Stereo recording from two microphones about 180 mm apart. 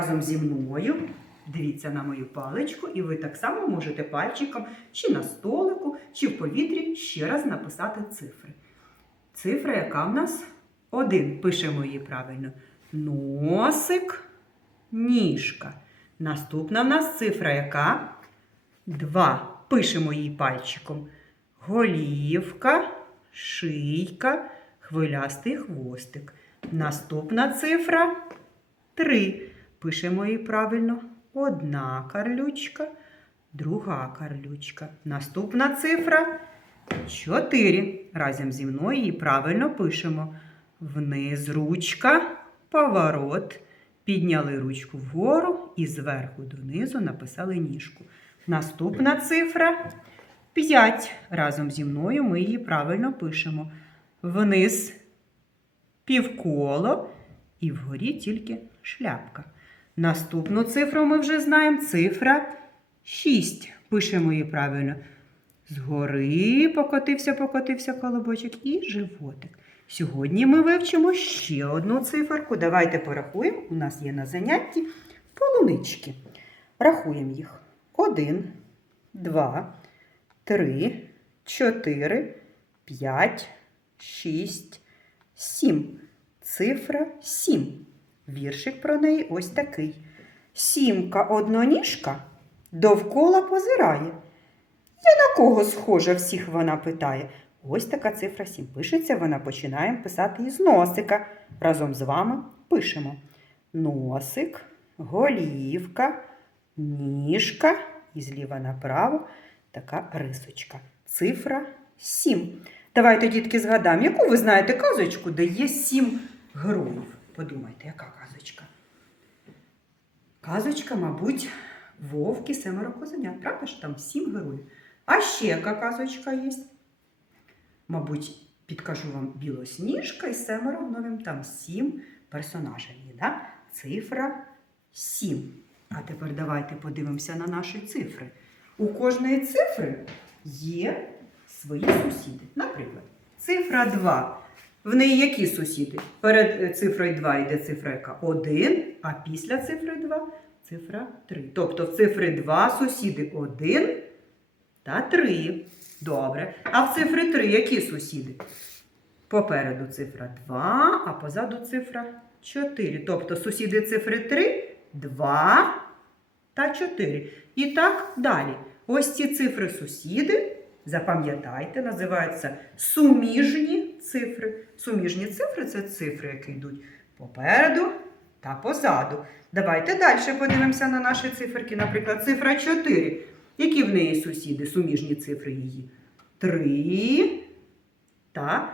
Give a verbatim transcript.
Разом зі мною дивіться на мою паличку, і ви так само можете пальчиком чи на столику, чи в повітрі ще раз написати цифри. Цифра, яка в нас? Один. Пишемо її правильно. Носик, ніжка. Наступна в нас цифра яка? Два. Пишемо її пальчиком. Голівка, шийка, хвилястий хвостик. Наступна цифра три. Пишемо її правильно. Одна карлючка, друга карлючка. Наступна цифра чотири. Разом зі мною її правильно пишемо. Вниз ручка, поворот. Підняли ручку вгору і зверху донизу написали ніжку. Наступна цифра п'ять. Разом зі мною ми її правильно пишемо. Вниз півколо і вгорі тільки шляпка. Наступну цифру ми вже знаємо. Цифра шість. Пишемо її правильно. Згори покотився, покотився колобочок і животик. Сьогодні ми вивчимо ще одну циферку. Давайте порахуємо. У нас є на занятті полунички. Рахуємо їх. Один, два, три, чотири, п'ять, шість, сім. Цифра сім. Віршик про неї ось такий. Сімка одноніжка довкола позирає. Я на кого схожа, всіх вона питає. Ось така цифра сім. Пишеться, вона починаємо писати із носика. Разом з вами пишемо. Носик, голівка, ніжка і зліва направо така рисочка. Цифра сім. Давайте, дітки, згадаємо, яку ви знаєте казочку, де є сім героїв. Подумайте, яка казочка? Казочка, мабуть, Вовк і семеро козенят. Правда ж, там сім героїв. А ще яка казочка є? Мабуть, підкажу вам, Білосніжка і семеро гномів. Там сім персонажів є, да? Цифра сім. А тепер давайте подивимося на наші цифри. У кожної цифри є свої сусіди. Наприклад, цифра два. В неї які сусіди? Перед цифрою два йде цифра яка? один, а після цифри два цифра три. Тобто в цифри два сусіди один та три. Добре. А в цифри три які сусіди? Попереду цифра два, а позаду цифра чотири. Тобто сусіди цифри три – два та чотири. І так далі. Ось ці цифри сусіди, запам'ятайте, називаються суміжні цифри. Суміжні цифри – це цифри, які йдуть попереду та позаду. Давайте далі подивимося на наші циферки. Наприклад, цифра чотири. Які в неї сусіди, суміжні цифри її? три та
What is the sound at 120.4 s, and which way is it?
Speech, 5° left (ahead or behind).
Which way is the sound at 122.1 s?
5° left (ahead or behind).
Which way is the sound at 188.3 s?
Centre (ahead or behind).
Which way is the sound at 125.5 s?
Centre (ahead or behind).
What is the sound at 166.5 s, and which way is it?
Speech, centre (ahead or behind).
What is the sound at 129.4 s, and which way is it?
Speech, 5° left (ahead or behind).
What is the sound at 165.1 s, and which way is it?
Speech, 15° left (ahead or behind).